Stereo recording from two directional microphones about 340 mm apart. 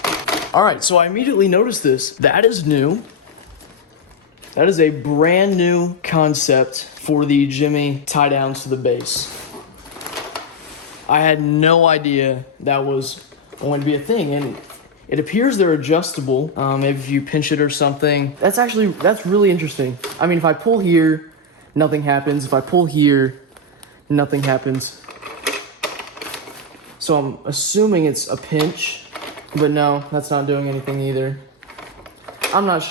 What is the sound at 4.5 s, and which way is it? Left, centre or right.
Speech, left.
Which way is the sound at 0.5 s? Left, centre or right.
Centre.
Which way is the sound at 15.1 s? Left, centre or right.
Left.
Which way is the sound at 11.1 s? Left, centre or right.
Left.